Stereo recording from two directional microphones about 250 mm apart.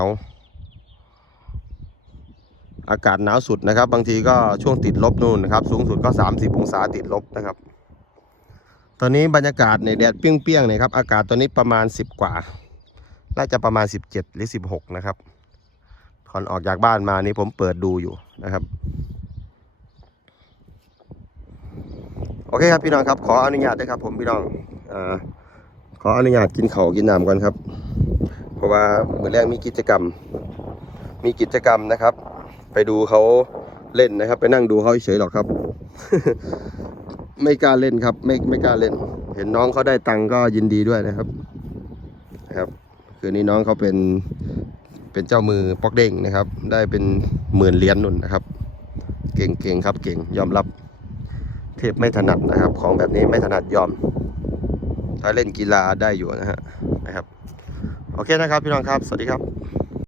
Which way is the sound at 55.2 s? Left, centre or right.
Centre.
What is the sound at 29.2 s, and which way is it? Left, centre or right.
Speech, centre.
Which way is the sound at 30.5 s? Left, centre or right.
Centre.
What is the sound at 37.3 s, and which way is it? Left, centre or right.
Speech, centre.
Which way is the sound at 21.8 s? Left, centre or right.
Centre.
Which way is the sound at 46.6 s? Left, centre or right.
Centre.